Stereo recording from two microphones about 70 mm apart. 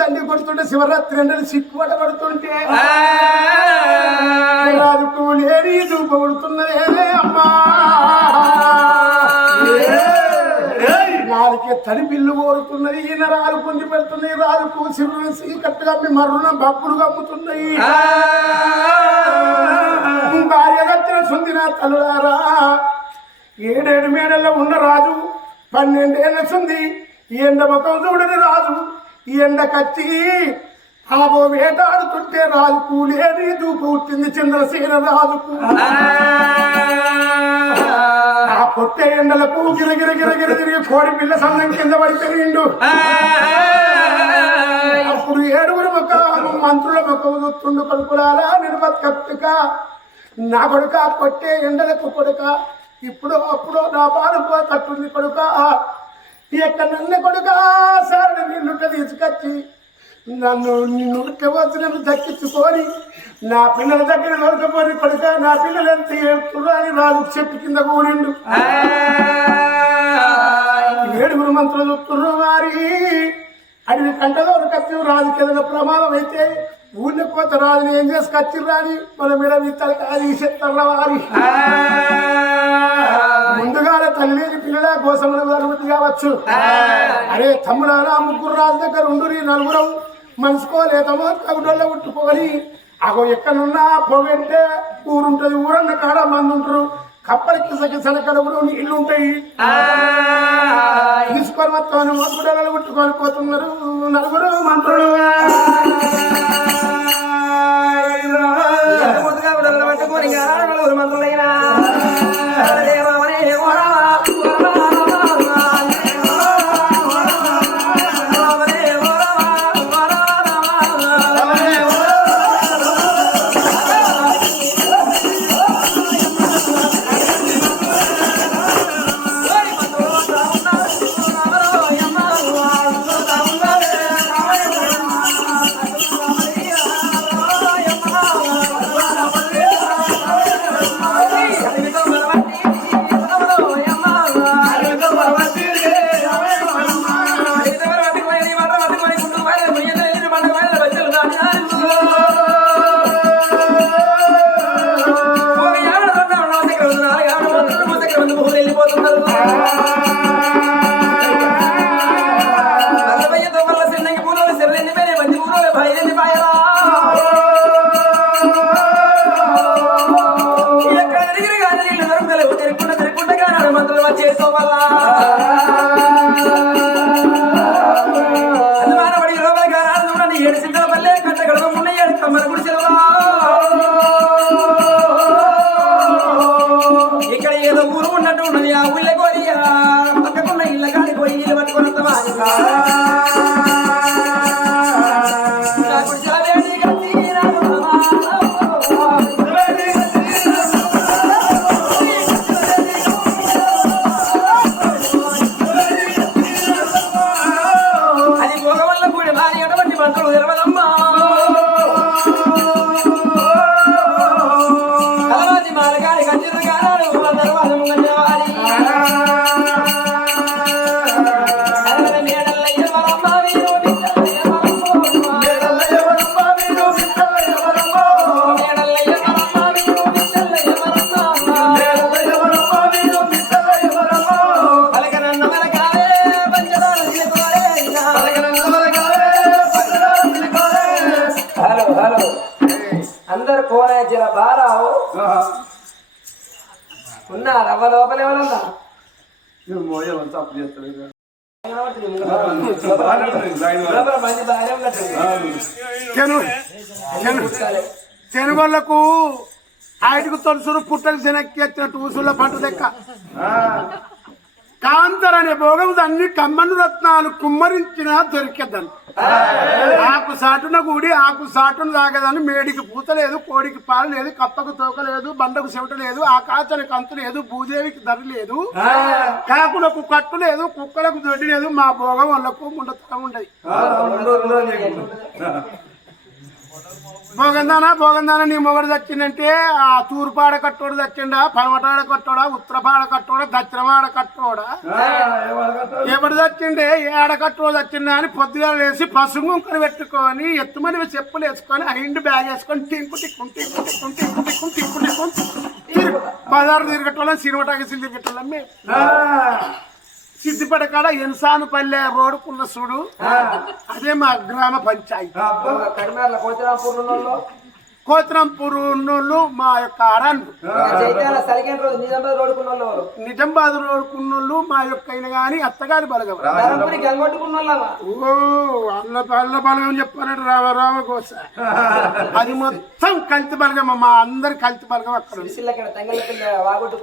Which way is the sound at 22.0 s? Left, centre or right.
Right.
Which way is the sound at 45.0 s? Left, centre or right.
Right.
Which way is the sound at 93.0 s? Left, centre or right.
Right.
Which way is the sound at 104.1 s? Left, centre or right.
Right.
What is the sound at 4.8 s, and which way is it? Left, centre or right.
Speech, right.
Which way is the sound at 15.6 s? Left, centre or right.
Right.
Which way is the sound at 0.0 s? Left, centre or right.
Right.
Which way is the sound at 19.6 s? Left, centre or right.
Right.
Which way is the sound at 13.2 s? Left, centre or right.
Right.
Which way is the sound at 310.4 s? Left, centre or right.
Left.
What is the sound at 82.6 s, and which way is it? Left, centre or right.
Singing, centre.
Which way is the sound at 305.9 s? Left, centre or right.
Left.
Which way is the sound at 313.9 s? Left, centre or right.
Left.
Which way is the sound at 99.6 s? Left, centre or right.
Centre.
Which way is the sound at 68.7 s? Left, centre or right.
Centre.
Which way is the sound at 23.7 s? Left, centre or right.
Right.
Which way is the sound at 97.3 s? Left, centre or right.
Right.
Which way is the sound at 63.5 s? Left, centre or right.
Right.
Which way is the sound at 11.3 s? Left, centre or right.
Right.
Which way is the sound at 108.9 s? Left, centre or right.
Right.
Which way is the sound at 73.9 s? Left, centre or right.
Right.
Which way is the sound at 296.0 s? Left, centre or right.
Left.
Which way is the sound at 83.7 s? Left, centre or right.
Right.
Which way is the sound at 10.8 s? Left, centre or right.
Right.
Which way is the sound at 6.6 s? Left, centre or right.
Right.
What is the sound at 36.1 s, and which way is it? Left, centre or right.
Music, centre.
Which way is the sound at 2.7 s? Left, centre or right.
Centre.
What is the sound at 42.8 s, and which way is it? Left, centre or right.
Music, centre.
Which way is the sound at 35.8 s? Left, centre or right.
Centre.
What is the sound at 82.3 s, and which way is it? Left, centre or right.
Music, centre.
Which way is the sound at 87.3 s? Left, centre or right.
Right.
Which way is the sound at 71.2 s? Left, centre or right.
Right.